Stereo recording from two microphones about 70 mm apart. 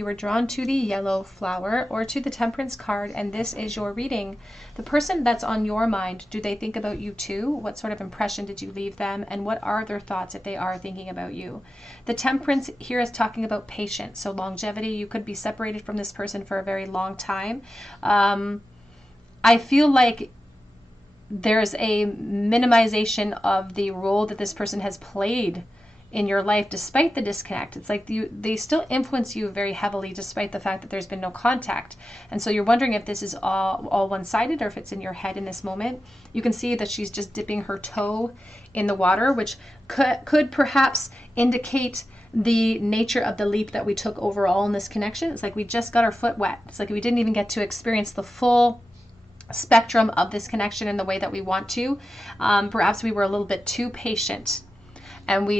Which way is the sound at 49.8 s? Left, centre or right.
Centre.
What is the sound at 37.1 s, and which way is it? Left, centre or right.
Speech, centre.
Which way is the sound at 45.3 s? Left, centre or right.
Centre.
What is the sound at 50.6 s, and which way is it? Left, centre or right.
Speech, centre.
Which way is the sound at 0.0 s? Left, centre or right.
Centre.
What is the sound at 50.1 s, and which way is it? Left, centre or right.
Speech, centre.